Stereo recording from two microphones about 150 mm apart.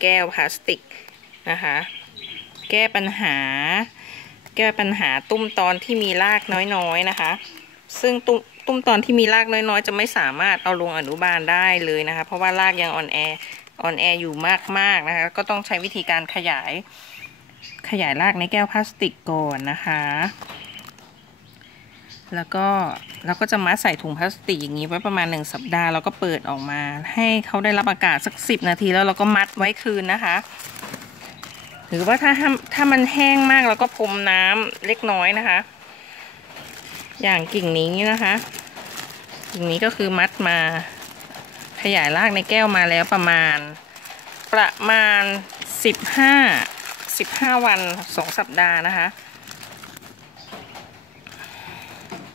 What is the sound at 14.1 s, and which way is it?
Speech, 30° left (ahead or behind).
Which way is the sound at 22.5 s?
5° left (ahead or behind).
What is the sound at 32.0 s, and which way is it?
Speech, 15° left (ahead or behind).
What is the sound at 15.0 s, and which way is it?
Speech, centre (ahead or behind).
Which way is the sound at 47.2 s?
15° left (ahead or behind).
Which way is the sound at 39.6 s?
Centre (ahead or behind).